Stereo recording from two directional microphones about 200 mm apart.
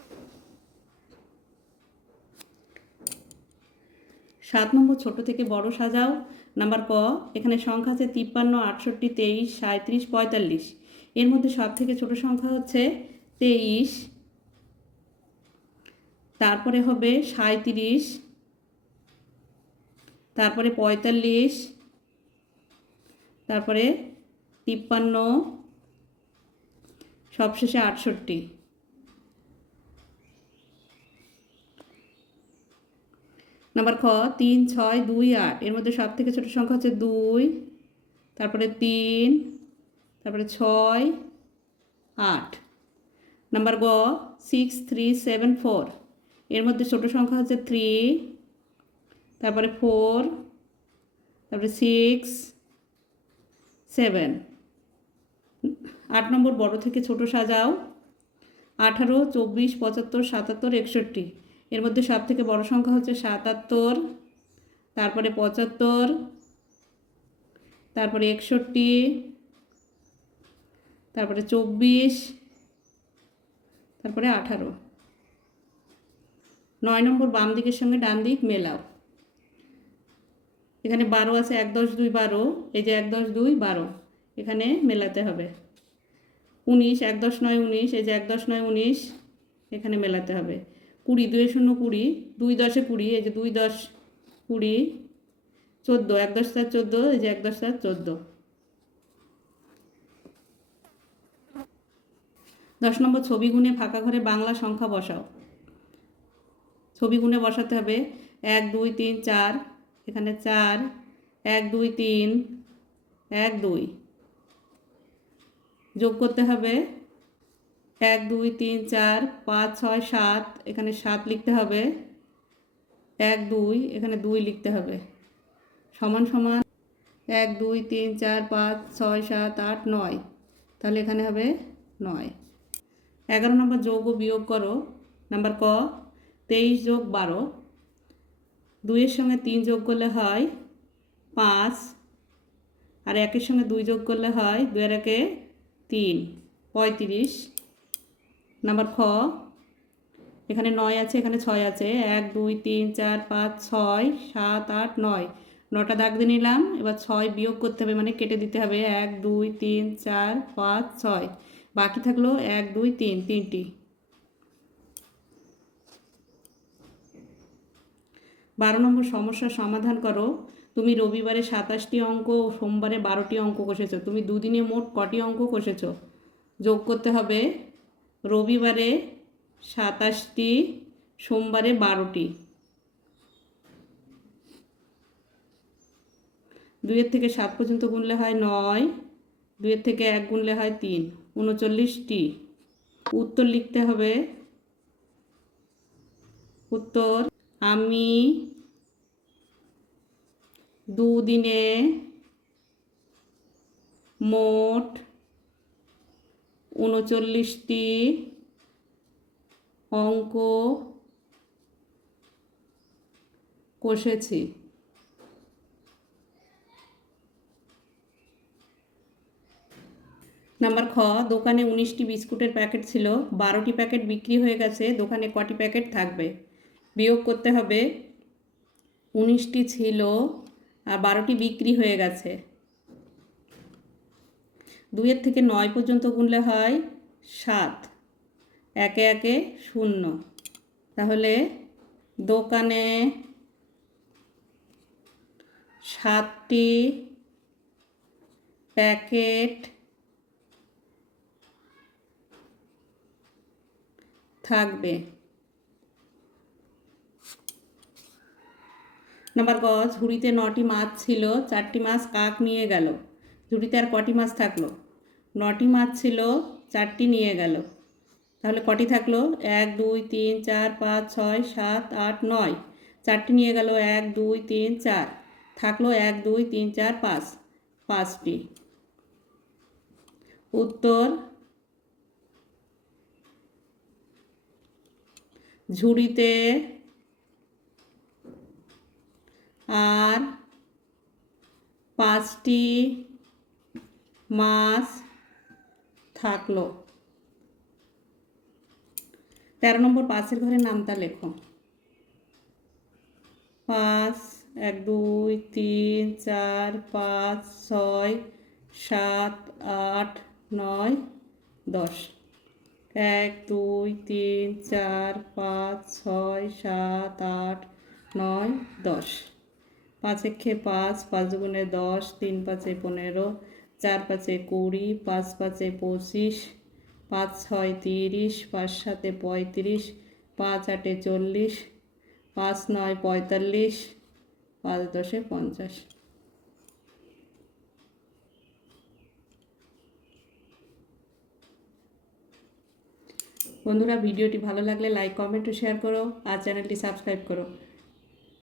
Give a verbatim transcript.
সাত নম্বর ছোট থেকে বড় সাজাও। নাম্বার ক, এখানে সংখ্যা আছে তিপ্পান্ন, আটষট্টি, তেইশ, সাঁত্রিশ, পঁয়তাল্লিশ। এর মধ্যে সব থেকে ছোট সংখ্যা হচ্ছে তেইশ, তারপরে হবে সাঁত্রিশ, তারপরে পঁয়তাল্লিশ, তারপরে তিপ্পান্ন, সবশেষে আটষট্টি। নাম্বার খ, তিন, ছয়, দুই, আট। এর মধ্যে সব থেকে ছোট সংখ্যা হচ্ছে দুই, তারপরে তিন, তারপরে ছয়, আট। নাম্বার গ, সিক্স, থ্রি, সেভেন, ফোর। এর মধ্যে ছোট সংখ্যা হচ্ছে থ্রি, তারপরে ফোর, তারপরে সিক্স, সেভেন। আট নম্বর বড় থেকে ছোট সাজাও। আঠারো, চব্বিশ, পঁচাত্তর, সাতাত্তর, একষট্টি। এর মধ্যে সব থেকে বড় সংখ্যা হচ্ছে সাতাত্তর, তারপরে পঁচাত্তর, তারপরে একষট্টি, তারপরে চব্বিশ, তারপরে আঠারো। নয় নম্বর বাম দিকের সঙ্গে ডান দিক মেলাও। এখানে বারো আছে, এক দশ দুই বারো, এই যে এক দশ দুই বারো, এখানে মেলাতে হবে। উনিশ, এক দশ নয় উনিশ, এই যে এক দশ নয় উনিশ, এখানে মেলাতে হবে। কুড়ি, দুই শূন্য কুড়ি, দুই দশে কুড়ি, এই যে দুই দশ কুড়ি। চোদ্দো, এক দশ চার চোদ্দো, এই যে এক দশ চার চোদ্দো। দশ নম্বর ছবি গুণে ফাঁকা ঘরে বাংলা সংখ্যা বসাও। ছবি গুণে বসাতে হবে এক, দুই, তিন, চার, এখানে চার, এক, দুই, তিন, এক, দুই। যোগ করতে হবে এক, দুই, তিন, চার, পাঁচ, ছয়, সাত, এখানে সাত লিখতে হবে, এক, দুই, এখানে দুই লিখতে হবে, সমান সমান এক, দুই, তিন, চার, পাঁচ, ছয়, সাত, আট, নয়, তাহলে এখানে হবে নয়। এগারো নম্বর যোগ ও বিয়োগ করো। নাম্বার ক, তেইশ যোগ বারো। দুইয়ের সঙ্গে তিন যোগ করলে হয় পাঁচ, আর একের সঙ্গে দুই যোগ করলে হয় দুই আর একে তিন, পঁয়ত্রিশ। নাম্বার খ, এখানে নয় আছে, এখানে ছয় আছে, এক, দুই, তিন, চার, পাঁচ, ছয়, সাত, আট, নয়, নটা দাগ দিয়ে নিলাম। এবার ছয় বিয়োগ করতে হবে, মানে কেটে দিতে হবে। এক, দুই, তিন, চার, পাঁচ, ছয়, বাকি থাকলো এক, দুই, তিন, তিনটি। বারো নম্বর সমস্যার সমাধান করো। তুমি রবিবারে সাতাশটি অঙ্ক ও সোমবারে বারোটি অঙ্ক কষেছো। তুমি দুদিনে মোট কটি অঙ্ক কষেছো? যোগ করতে হবে রবিবারে সাতাশটি, সোমবারে বারোটি। দুইয়ের থেকে সাত পর্যন্ত গুনলে হয় নয়, দুইয়ের থেকে এক গুনলে হয় তিন, উনচল্লিশটি। উত্তর লিখতে হবে, উত্তর আমি দুদিনে মোট উনচল্লিশটি অঙ্ক কষেছি। নাম্বার খ, দোকানে উনিশটি বিস্কুটের প্যাকেট ছিল, বারোটি প্যাকেট বিক্রি হয়ে গেছে, দোকানে কটি প্যাকেট থাকবে? বিয়োগ করতে হবে, উনিশটি ছিল আর বারোটি বিক্রি হয়ে গেছে। দুইয়ের থেকে নয় পর্যন্ত গুনলে হয় সাত, একে একে শূন্য। তাহলে দোকানে সাতটি প্যাকেট থাকবে। নাম্বার গ, ঝুড়িতে নটি মাছ ছিল, চারটি মাছ কাক নিয়ে গেল, ঝুড়িতে আর কটি মাছ থাকলো? নটি মাছ ছিল, চারটি নিয়ে গেল, তাহলে কটি থাকলো? এক দুই তিন চার পাঁচ ছয় সাত আট নয়, চারটি নিয়ে গেল, এক দুই তিন চার, থাকলো এক দুই তিন চার পাঁচ, পাঁচটি। উত্তর ঝুড়িতে আর পাঁচটি মাছ থাকলো। তেরো নম্বর, পাঁচের ঘরের নামটা লেখো। পাঁচ, এক দুই তিন চার পাঁচ ছয় সাত আট নয় দশ, এক দুই তিন চার পাঁচ ছয় সাত আট নয় দশ। পাঁচ একে পাঁচ, পাঁচ দুগুণে দশ, তিন পাঁচে পনেরো, চার পাঁচে কুড়ি, পাঁচ পাঁচে পঁচিশ, পাঁচ ছয় তিরিশ, পাঁচ সাতে পঁয়ত্রিশ, পাঁচ আটে চল্লিশ, পাঁচ নয় পঁয়তাল্লিশ, পাঁচ দশে পঞ্চাশ। বন্ধুরা, ভিডিওটি ভালো লাগলে লাইক, কমেন্ট ও শেয়ার করো আর চ্যানেলটি সাবস্ক্রাইব করো।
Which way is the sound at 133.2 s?
35° left (ahead or behind).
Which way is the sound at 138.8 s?
35° left (ahead or behind).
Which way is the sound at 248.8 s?
30° left (ahead or behind).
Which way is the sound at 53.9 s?
35° left (ahead or behind).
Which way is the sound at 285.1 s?
30° left (ahead or behind).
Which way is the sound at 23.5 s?
35° left (ahead or behind).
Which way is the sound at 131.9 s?
35° left (ahead or behind).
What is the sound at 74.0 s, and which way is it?
A woman's voice, 35° left (ahead or behind).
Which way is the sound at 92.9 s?
35° left (ahead or behind).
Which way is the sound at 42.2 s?
30° left (ahead or behind).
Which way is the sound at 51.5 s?
35° left (ahead or behind).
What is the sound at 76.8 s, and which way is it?
A woman's voice, 35° left (ahead or behind).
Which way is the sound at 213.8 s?
25° left (ahead or behind).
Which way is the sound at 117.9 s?
35° left (ahead or behind).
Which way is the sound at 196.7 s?
35° left (ahead or behind).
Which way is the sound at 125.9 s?
35° left (ahead or behind).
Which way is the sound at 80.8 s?
35° left (ahead or behind).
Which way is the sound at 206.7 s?
30° left (ahead or behind).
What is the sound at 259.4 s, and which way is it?
Speech, 30° left (ahead or behind).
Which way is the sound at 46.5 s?
35° left (ahead or behind).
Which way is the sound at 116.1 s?
35° left (ahead or behind).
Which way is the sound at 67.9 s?
35° left (ahead or behind).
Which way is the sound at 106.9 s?
35° left (ahead or behind).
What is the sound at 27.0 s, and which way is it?
Speech, 35° left (ahead or behind).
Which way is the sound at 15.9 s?
35° left (ahead or behind).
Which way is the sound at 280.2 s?
30° left (ahead or behind).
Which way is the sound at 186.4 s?
30° left (ahead or behind).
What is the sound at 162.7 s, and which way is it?
Speech, 35° left (ahead or behind).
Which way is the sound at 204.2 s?
30° left (ahead or behind).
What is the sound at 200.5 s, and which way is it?
Speech, 30° left (ahead or behind).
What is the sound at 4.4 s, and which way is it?
A woman's voice, 35° left (ahead or behind).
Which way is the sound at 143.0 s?
35° left (ahead or behind).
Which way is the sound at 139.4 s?
35° left (ahead or behind).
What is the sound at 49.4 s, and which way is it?
Speech, 35° left (ahead or behind).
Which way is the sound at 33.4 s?
35° left (ahead or behind).